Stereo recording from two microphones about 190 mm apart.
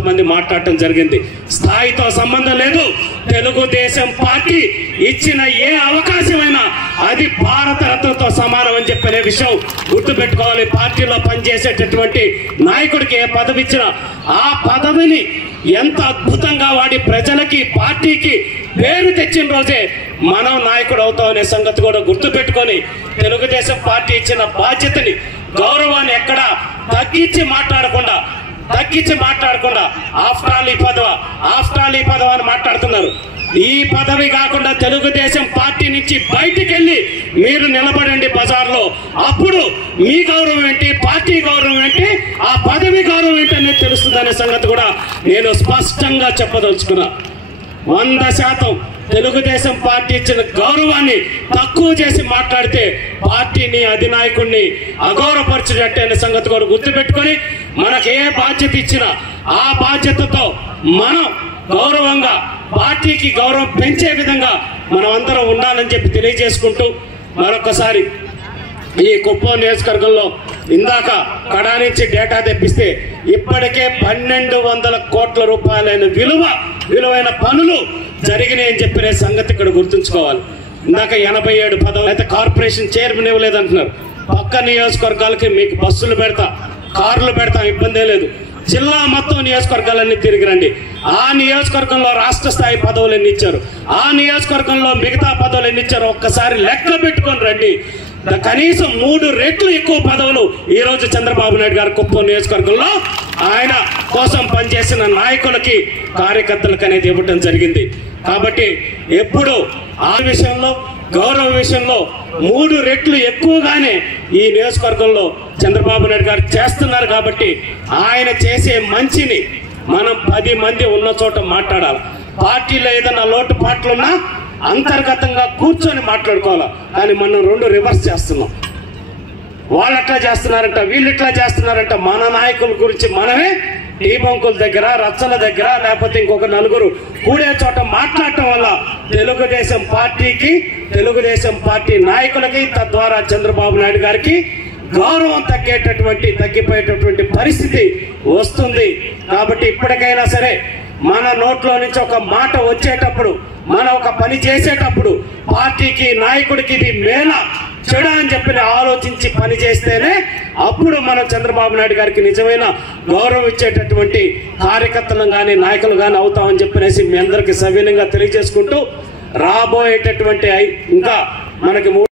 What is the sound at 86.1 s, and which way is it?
A man's voice, 60° left (ahead or behind).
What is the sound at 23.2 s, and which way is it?
A man's voice, 65° left (ahead or behind).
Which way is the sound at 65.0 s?
65° left (ahead or behind).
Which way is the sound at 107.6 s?
65° left (ahead or behind).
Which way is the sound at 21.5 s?
65° left (ahead or behind).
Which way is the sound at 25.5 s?
65° left (ahead or behind).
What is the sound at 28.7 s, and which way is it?
A man's voice, 65° left (ahead or behind).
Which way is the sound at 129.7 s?
65° left (ahead or behind).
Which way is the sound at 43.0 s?
65° left (ahead or behind).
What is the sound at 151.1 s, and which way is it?
A man's voice, 65° left (ahead or behind).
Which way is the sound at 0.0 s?
65° left (ahead or behind).